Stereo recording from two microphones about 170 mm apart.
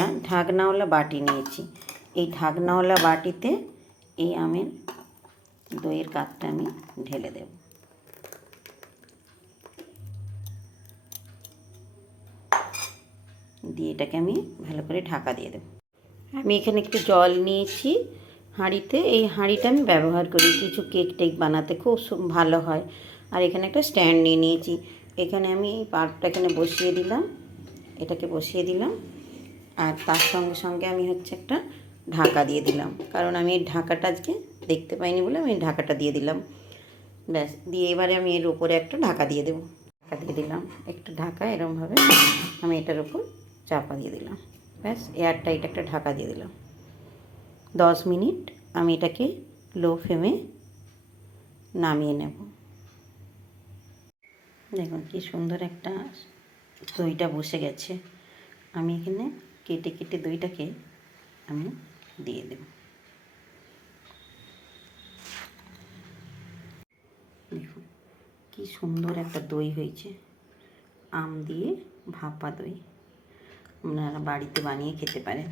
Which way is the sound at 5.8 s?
Centre (ahead or behind).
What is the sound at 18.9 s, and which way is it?
A woman's voice, 10° right (ahead or behind).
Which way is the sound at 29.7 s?
30° right (ahead or behind).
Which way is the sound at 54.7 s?
5° right (ahead or behind).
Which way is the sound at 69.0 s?
5° left (ahead or behind).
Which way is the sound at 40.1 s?
10° right (ahead or behind).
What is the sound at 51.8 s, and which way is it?
Speech, 15° right (ahead or behind).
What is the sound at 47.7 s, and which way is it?
Speech, 10° right (ahead or behind).